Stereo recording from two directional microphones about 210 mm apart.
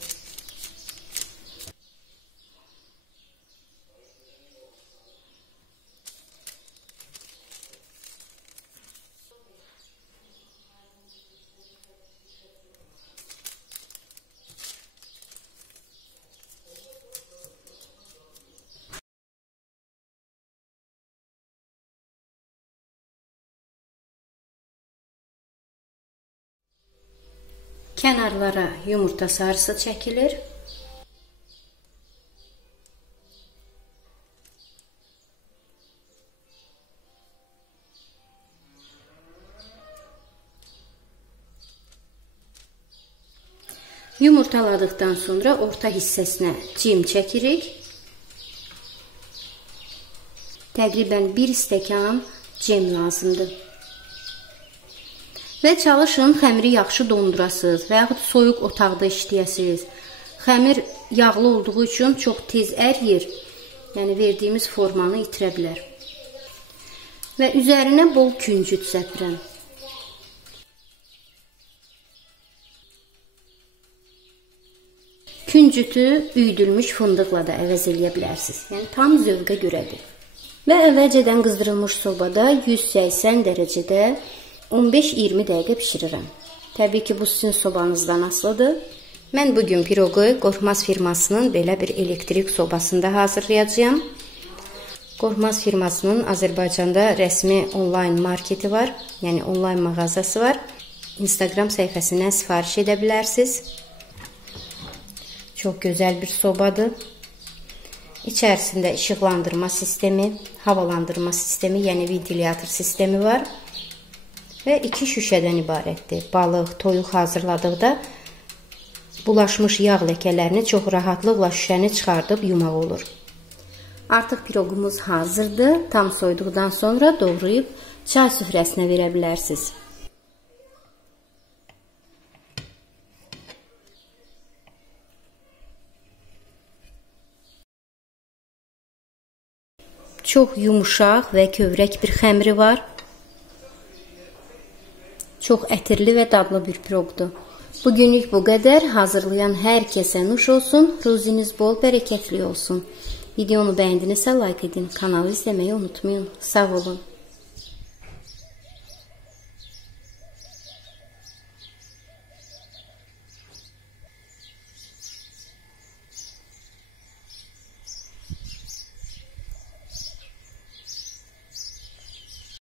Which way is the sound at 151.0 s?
15° left (ahead or behind).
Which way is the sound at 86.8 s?
25° right (ahead or behind).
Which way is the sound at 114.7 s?
Centre (ahead or behind).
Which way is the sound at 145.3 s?
20° left (ahead or behind).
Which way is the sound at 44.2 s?
50° right (ahead or behind).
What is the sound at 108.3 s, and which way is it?
Speech, 5° left (ahead or behind).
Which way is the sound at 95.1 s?
5° right (ahead or behind).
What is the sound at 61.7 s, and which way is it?
Speech, 50° right (ahead or behind).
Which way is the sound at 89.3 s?
Centre (ahead or behind).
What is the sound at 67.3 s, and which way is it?
A woman's voice, 50° right (ahead or behind).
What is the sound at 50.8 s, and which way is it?
Speech, 50° right (ahead or behind).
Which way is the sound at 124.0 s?
15° left (ahead or behind).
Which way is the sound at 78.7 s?
40° right (ahead or behind).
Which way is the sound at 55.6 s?
50° right (ahead or behind).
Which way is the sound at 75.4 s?
50° right (ahead or behind).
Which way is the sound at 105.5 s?
5° left (ahead or behind).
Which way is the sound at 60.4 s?
50° right (ahead or behind).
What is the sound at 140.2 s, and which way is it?
Speech, 40° left (ahead or behind).